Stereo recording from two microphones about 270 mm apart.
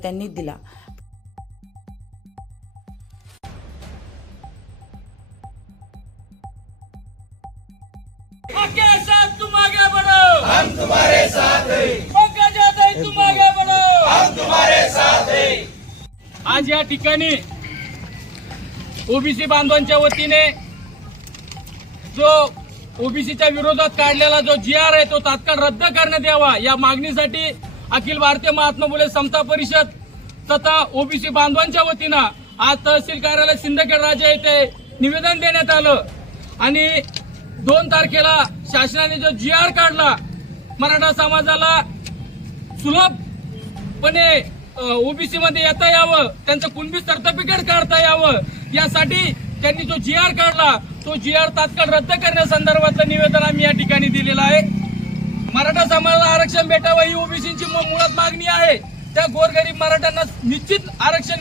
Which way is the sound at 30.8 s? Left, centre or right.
Centre.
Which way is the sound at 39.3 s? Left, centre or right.
Centre.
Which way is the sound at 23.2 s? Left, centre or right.
Right.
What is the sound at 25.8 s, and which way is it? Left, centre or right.
A man's voice, centre.